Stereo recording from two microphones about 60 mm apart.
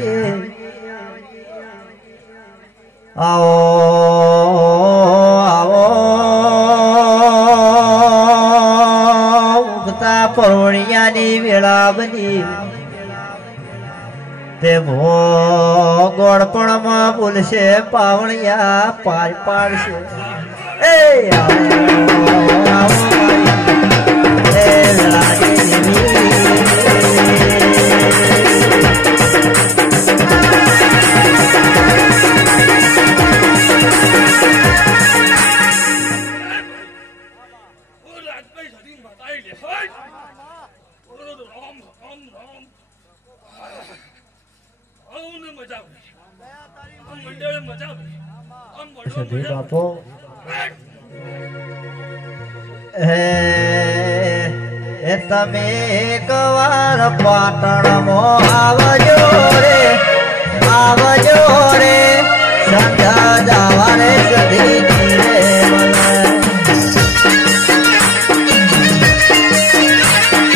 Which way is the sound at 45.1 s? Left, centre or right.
Centre.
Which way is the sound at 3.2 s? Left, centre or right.
Left.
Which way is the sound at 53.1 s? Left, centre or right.
Left.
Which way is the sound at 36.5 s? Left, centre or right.
Left.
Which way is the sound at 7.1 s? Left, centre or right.
Left.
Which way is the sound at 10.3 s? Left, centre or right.
Left.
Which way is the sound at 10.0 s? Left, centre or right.
Left.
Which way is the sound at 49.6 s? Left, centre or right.
Left.